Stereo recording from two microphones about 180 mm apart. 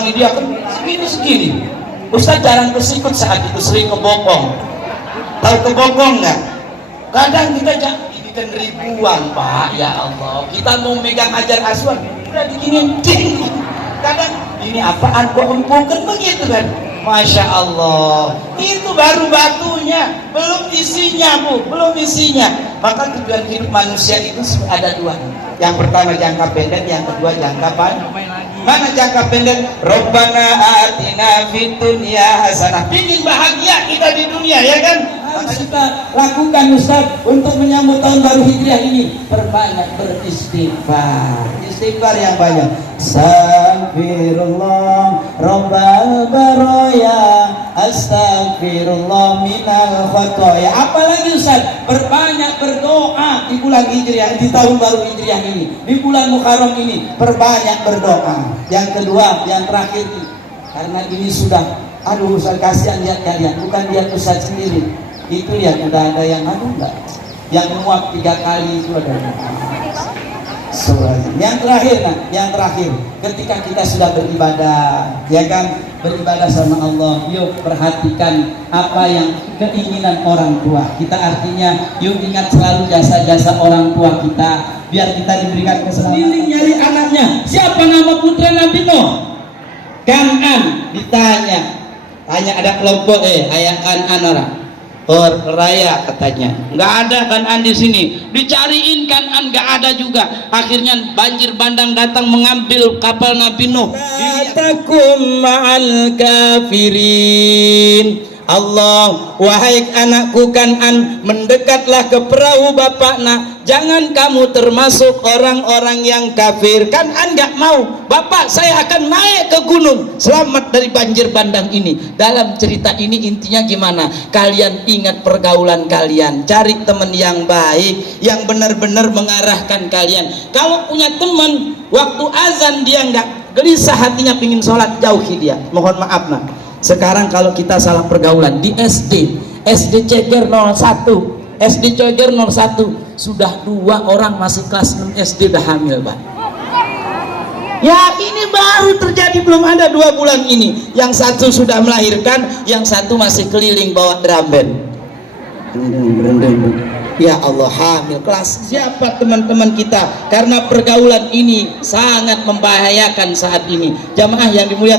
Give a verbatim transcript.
Dia kan segini-segini. Ustaz jarang kesikut saat itu, sering kebokong. Tahu kebokong nggak? Kadang kita ini kan ribuan Pak, ya Allah. Kita mau megang ajar asuhan, udah diginiin ding. Kadang ini apaan kok empuk kan begitu kan? Masya Allah, itu baru batunya, belum isinya Bu, belum isinya. Maka tujuan hidup manusia itu ada dua. Yang pertama jangka pendek, yang kedua jangka panjang. Mana jangka pendek? Rabbana atina fid dunya hasanah. Pingin bahagia kita di dunia, ya kan? Harus kita lakukan Ustaz untuk menyambut tahun baru Hijriah ini. Perbanyak beristighfar, istighfar yang banyak. Astaghfirullah Rabbal baraya, astaghfirullah minal khotoya. Apalagi Ustaz, perbanyak berdoa di bulan Hijriah, di tahun baru Hijriah ini, di bulan Muharram ini, perbanyak berdoa. Yang kedua, yang terakhir, karena ini sudah, aduh Ustaz kasihan lihat kalian, bukan lihat Ustaz sendiri, itu lihat udah ada yang aduh enggak, yang muak tiga kali itu ada. Yang terakhir, nah, yang terakhir, ketika kita sudah beribadah, ya kan, beribadah sama Allah, yuk perhatikan apa yang keinginan orang tua kita. Artinya, yuk ingat selalu jasa-jasa orang tua kita, biar kita diberikan keselamatan. Nyari anaknya, siapa nama putra Nabi Nuh? Kan'an. Ditanya, tanya ada kelompok eh, ayah Kan'an orang. Raya katanya, nggak ada Kan'an di sini. Dicariin Kan'an nggak ada juga. Akhirnya banjir bandang datang mengambil kapal Nabi Nuh. Atakum ma'al kafirin. Allah, wahai anakku Kan'an, mendekatlah ke perahu bapakna. Jangan kamu termasuk orang-orang yang kafir. Kan'an nggak mau. Bapak, saya akan naik ke gunung, selamat dari banjir bandang ini. Dalam cerita ini intinya gimana? Kalian ingat pergaulan kalian, cari teman yang baik, yang benar-benar mengarahkan kalian. Kalau punya teman, waktu azan dia nggak gelisah hatinya pingin sholat, jauhi dia. Mohon maaf nah. Sekarang kalau kita salah pergaulan di S D, S D Ceger nol satu, S D Ceger nol satu, sudah dua orang masih kelas enam S D udah hamil Pak. Ya ini baru terjadi, belum ada dua bulan ini. Yang satu sudah melahirkan, yang satu masih keliling bawa drum band. Ya Allah, hamil kelas. Siapa teman-teman kita? Karena pergaulan ini sangat membahayakan saat ini. Jamaah yang dimuliakan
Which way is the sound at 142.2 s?
25° right (ahead or behind).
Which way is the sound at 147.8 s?
10° right (ahead or behind).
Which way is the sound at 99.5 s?
40° left (ahead or behind).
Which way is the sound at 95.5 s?
35° left (ahead or behind).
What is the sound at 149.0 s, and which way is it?
A man's voice, 15° left (ahead or behind).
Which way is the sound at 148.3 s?
Centre (ahead or behind).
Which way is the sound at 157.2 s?
65° left (ahead or behind).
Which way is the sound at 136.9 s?
15° right (ahead or behind).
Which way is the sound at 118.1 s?
60° left (ahead or behind).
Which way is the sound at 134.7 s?
10° left (ahead or behind).